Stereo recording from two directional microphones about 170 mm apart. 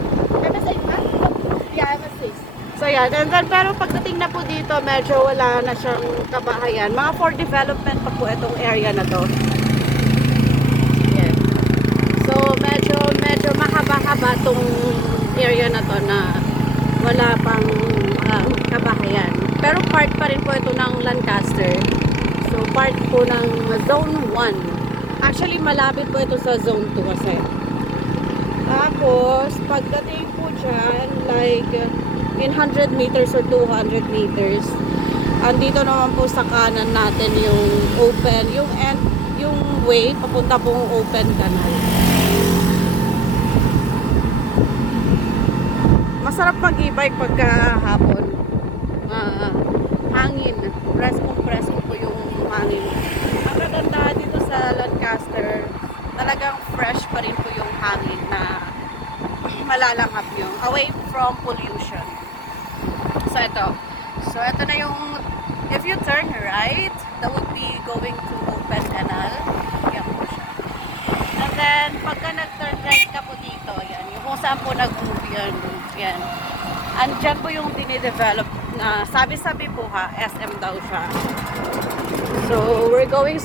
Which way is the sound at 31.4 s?
40° right (ahead or behind).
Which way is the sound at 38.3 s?
40° right (ahead or behind).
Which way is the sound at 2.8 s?
Centre (ahead or behind).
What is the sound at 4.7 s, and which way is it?
Speech, centre (ahead or behind).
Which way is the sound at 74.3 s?
10° left (ahead or behind).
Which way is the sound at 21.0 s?
10° left (ahead or behind).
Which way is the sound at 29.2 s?
35° right (ahead or behind).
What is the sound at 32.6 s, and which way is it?
Speech, 30° right (ahead or behind).